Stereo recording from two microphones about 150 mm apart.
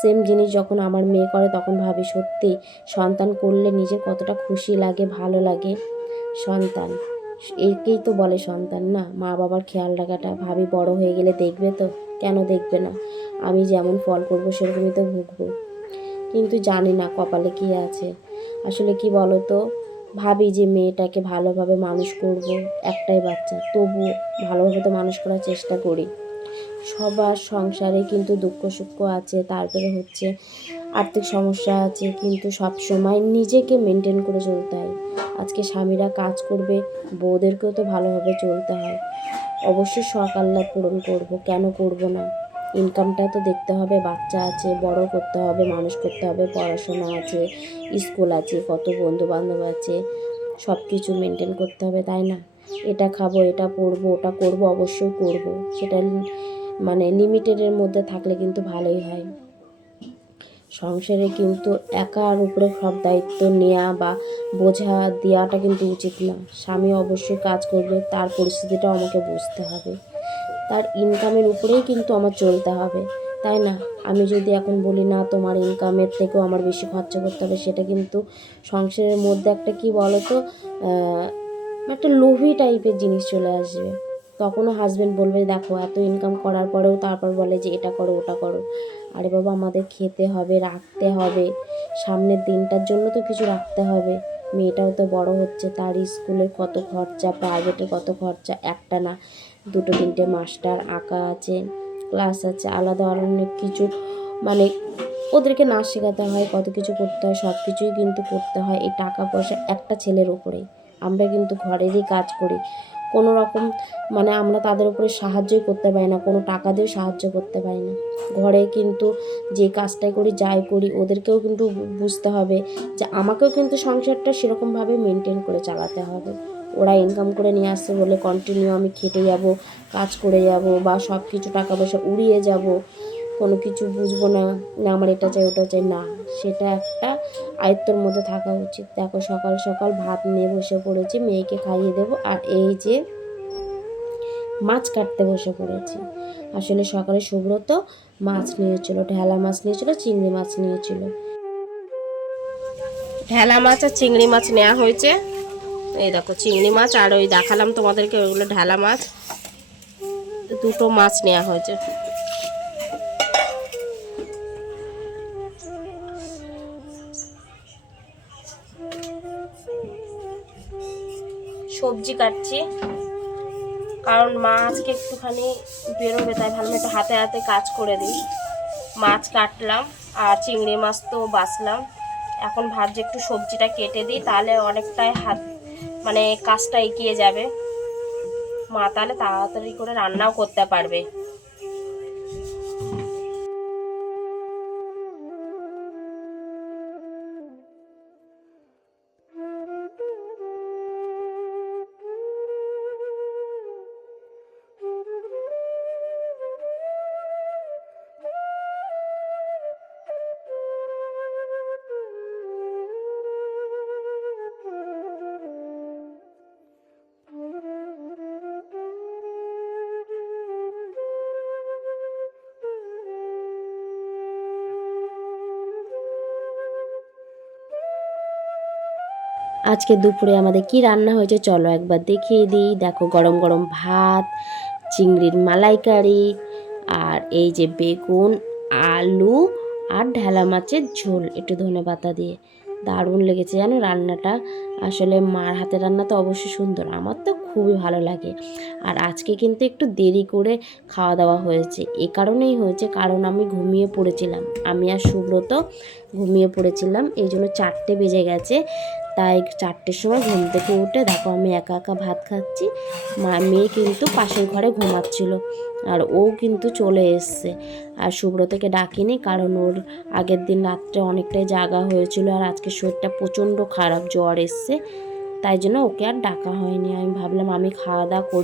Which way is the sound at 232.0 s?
45° right (ahead or behind).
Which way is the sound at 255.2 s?
40° right (ahead or behind).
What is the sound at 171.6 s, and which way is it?
Speech, 10° left (ahead or behind).